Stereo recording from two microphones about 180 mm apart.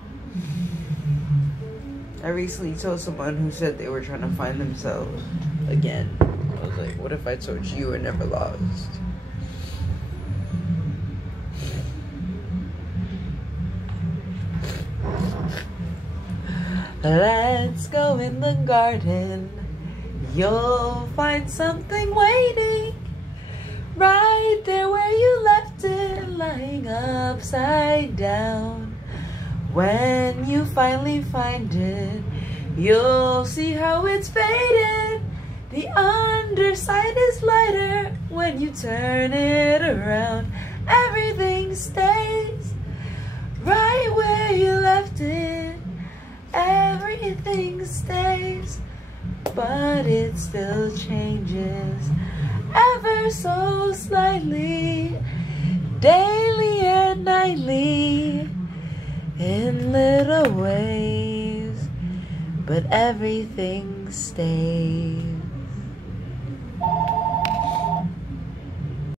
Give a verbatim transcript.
I recently told someone who said they were trying to find themselves again. I was like, what if I told you you were never lost? Let's go in the garden. You'll find something waiting right there where you left it, lying upside down. When you finally find it, you'll see how it's faded. The underside is lighter when you turn it around. Everything stays right where you left it. Everything stays, but it still changes ever so slightly, daily and nightly, in little ways, but everything stays.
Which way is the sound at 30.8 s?
15° left (ahead or behind).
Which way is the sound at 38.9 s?
10° left (ahead or behind).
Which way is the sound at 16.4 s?
20° left (ahead or behind).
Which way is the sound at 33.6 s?
15° left (ahead or behind).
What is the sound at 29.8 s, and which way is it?
Music, 10° left (ahead or behind).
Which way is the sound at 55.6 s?
20° left (ahead or behind).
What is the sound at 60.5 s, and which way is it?
Music, 20° left (ahead or behind).